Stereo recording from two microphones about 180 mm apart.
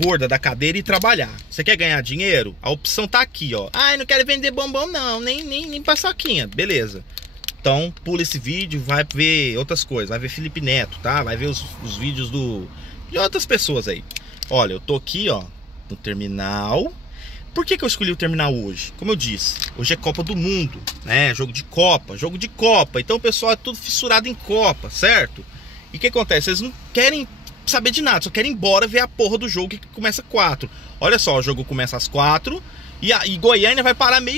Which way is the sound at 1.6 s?
5° right (ahead or behind).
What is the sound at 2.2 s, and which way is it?
Speech, 45° left (ahead or behind).